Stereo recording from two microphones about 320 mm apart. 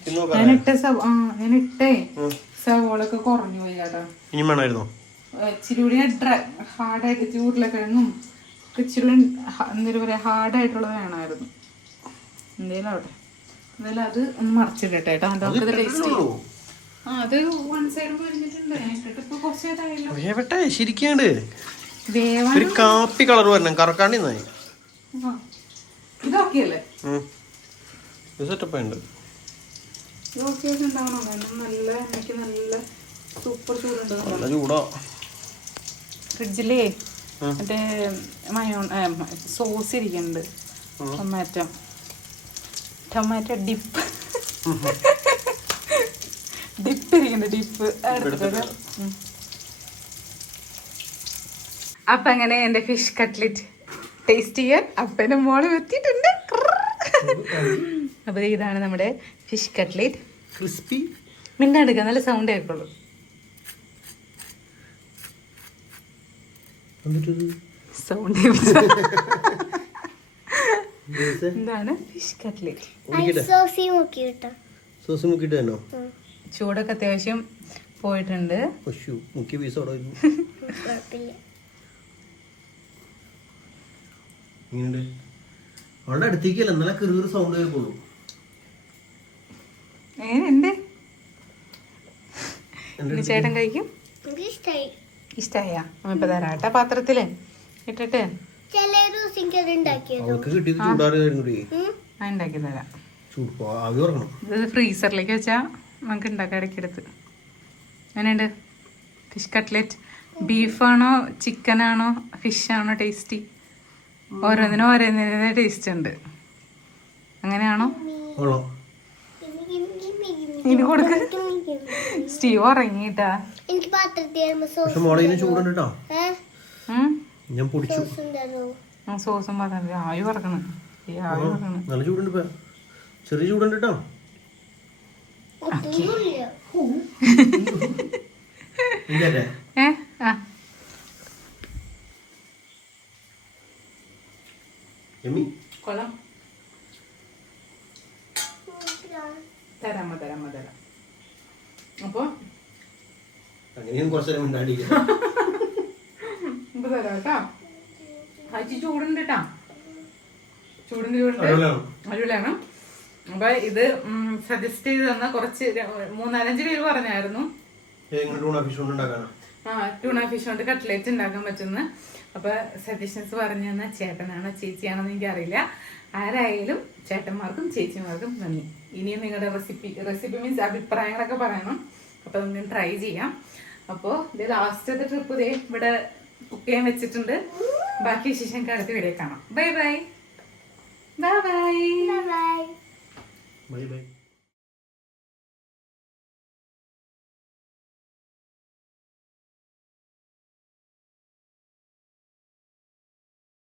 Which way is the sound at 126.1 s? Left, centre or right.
Centre.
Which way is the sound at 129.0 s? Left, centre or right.
Centre.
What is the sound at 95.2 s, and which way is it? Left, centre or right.
Speech, centre.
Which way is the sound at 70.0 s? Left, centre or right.
Centre.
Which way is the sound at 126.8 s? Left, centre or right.
Centre.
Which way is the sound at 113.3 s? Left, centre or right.
Centre.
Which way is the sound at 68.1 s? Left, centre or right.
Centre.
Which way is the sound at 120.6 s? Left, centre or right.
Centre.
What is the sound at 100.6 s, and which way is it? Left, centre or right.
Speech, centre.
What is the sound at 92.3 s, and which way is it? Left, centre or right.
Snort, centre.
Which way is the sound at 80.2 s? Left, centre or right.
Centre.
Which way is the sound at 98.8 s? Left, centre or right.
Left.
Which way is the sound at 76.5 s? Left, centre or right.
Centre.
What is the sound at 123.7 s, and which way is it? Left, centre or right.
A child's voice, left.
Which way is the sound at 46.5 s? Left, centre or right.
Centre.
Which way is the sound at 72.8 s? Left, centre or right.
Left.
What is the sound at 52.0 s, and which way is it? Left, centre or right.
A woman's voice, centre.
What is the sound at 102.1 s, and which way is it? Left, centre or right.
Speech, centre.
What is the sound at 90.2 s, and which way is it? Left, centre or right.
Speech, centre.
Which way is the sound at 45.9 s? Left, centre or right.
Centre.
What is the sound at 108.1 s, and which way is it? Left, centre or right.
Speech, centre.